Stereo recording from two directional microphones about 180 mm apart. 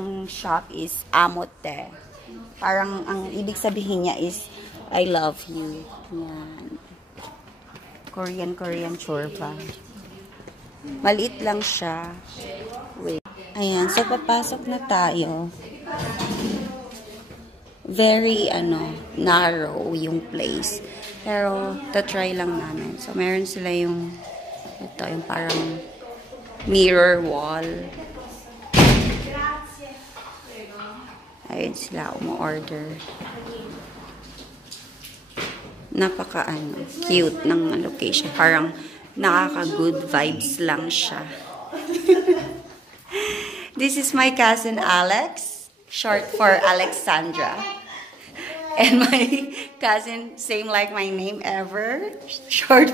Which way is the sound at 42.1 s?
5° right (ahead or behind).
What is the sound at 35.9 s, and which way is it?
A woman's voice, 10° left (ahead or behind).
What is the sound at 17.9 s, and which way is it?
A woman's voice, 30° left (ahead or behind).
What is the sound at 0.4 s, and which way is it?
A woman's voice, 5° left (ahead or behind).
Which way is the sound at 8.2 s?
10° left (ahead or behind).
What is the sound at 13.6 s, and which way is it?
A woman's voice, 25° left (ahead or behind).